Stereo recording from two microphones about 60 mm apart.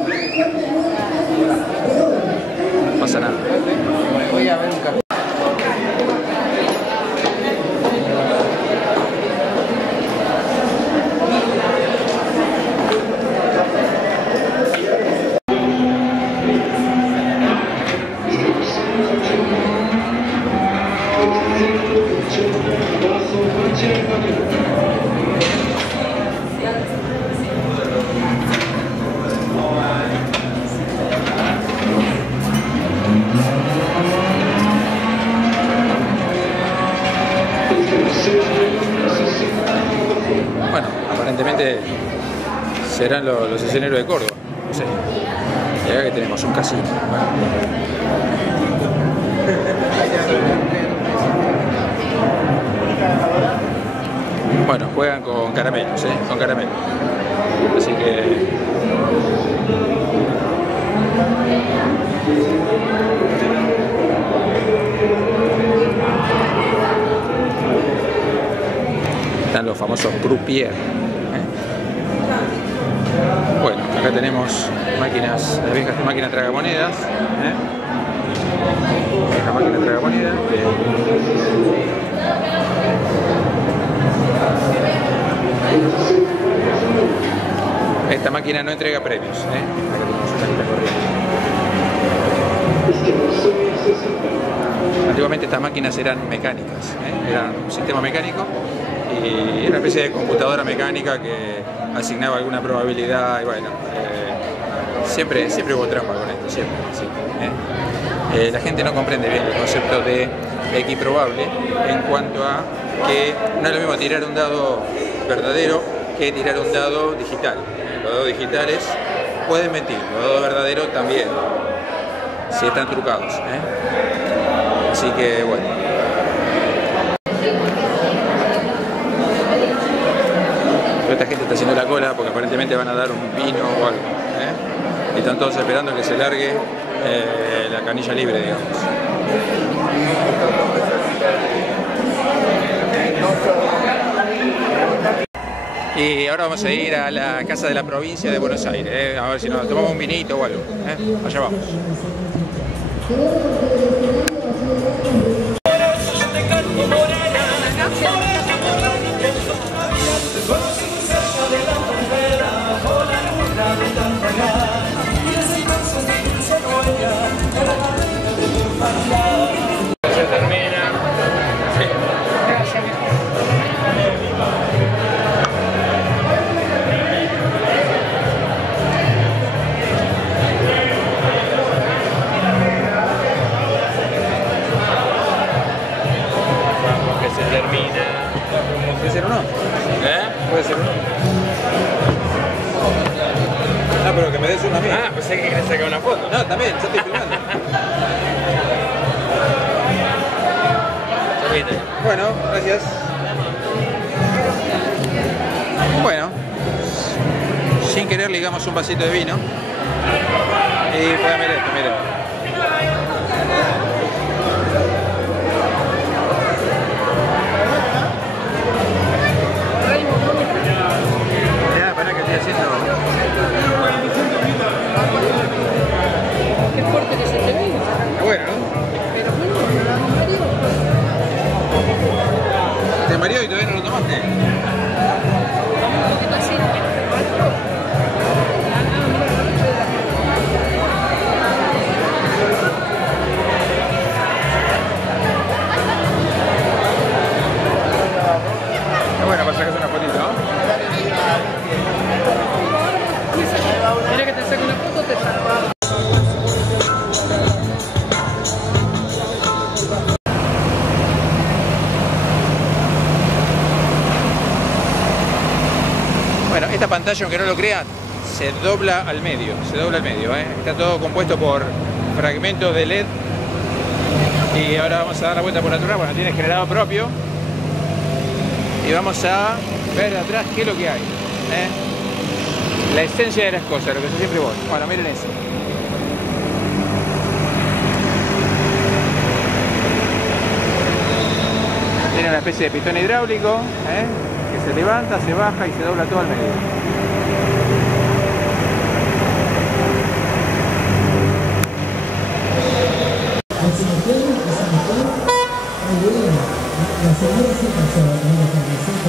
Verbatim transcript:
No pasa nada. Voy a ver un café. Bueno, aparentemente serán los, los escenarios de Córdoba. No sé. Y acá que tenemos un casino. Bueno, juegan con caramelos, ¿eh? Con caramelos. Así que... están los famosos croupiers, ¿eh? Bueno, acá tenemos máquinas, las viejas máquinas tragamonedas, ¿eh? Esta máquina tragamonedas que... esta máquina no entrega premios, ¿eh? Antiguamente estas máquinas eran mecánicas, ¿eh? Eran un sistema mecánico y era una especie de computadora mecánica que asignaba alguna probabilidad y bueno, eh, siempre, siempre hubo trampa con esto, siempre, sí, ¿eh? Eh, la gente no comprende bien el concepto de X probable en cuanto a que no es lo mismo tirar un dado verdadero que tirar un dado digital. Los dados digitales pueden mentir, los dados verdaderos también, si están trucados, ¿eh? Así que bueno. Esta gente está haciendo la cola porque aparentemente van a dar un vino o algo, ¿eh? Y están todos esperando que se largue eh, la canilla libre, digamos. Y ahora vamos a ir a la Casa de la Provincia de Buenos Aires, ¿eh? A ver si nos tomamos un vinito o algo, ¿eh? Allá vamos. Cerca de la frontera, bajo la luna de Tantagal, y las imágenes de dulce huella, de la carreta de tu familia. Se termina. Sí. Se termina. ¿Puede ser o no? ¿Eh? Puede ser o no. No, pero que me des una a mí. Ah, pensé que querés sacar una foto. No, también, yo estoy filmando. Bueno, gracias. Bueno, sin querer ligamos un vasito de vino. Y pueden ver esto, miren. Haciendo. Qué fuerte que se te ve. Bueno, ¿no? Pero bueno, Mario. ¿Te mareó y todavía no lo tomaste? Bueno, para sacarse una fotito, ¿no? Mira que te saque una foto, te salva. Bueno, esta pantalla, aunque no lo crean, se dobla al medio, se dobla al medio, ¿eh? Está todo compuesto por fragmentos de L E D. Y ahora vamos a dar la vuelta por atrás, bueno, tiene generador propio. Y vamos a ver de atrás qué es lo que hay, ¿eh? La esencia de las cosas, lo que yo siempre voy. Bueno, miren eso. Tiene una especie de pistón hidráulico, ¿eh? Que se levanta, se baja y se dobla todo al medio.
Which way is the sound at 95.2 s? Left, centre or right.
Centre.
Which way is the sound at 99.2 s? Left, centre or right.
Centre.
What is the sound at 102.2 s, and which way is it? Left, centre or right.
Speech, centre.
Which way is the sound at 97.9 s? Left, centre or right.
Centre.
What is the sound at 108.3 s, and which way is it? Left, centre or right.
A man's voice, centre.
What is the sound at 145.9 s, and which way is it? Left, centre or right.
Speech, centre.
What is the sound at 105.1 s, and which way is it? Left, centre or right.
A man's voice, centre.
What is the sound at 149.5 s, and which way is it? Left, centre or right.
Speech, centre.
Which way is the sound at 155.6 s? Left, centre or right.
Right.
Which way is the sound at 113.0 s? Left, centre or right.
Centre.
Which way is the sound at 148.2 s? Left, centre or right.
Centre.